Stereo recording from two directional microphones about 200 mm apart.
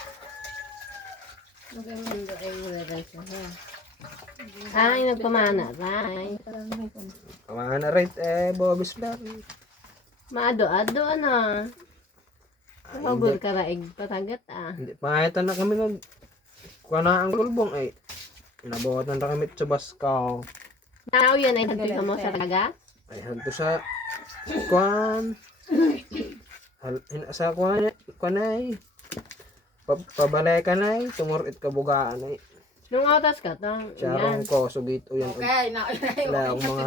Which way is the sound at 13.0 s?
30° left (ahead or behind).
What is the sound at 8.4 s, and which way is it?
Speech, 15° left (ahead or behind).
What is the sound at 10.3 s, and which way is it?
Speech, 30° left (ahead or behind).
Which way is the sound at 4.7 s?
35° left (ahead or behind).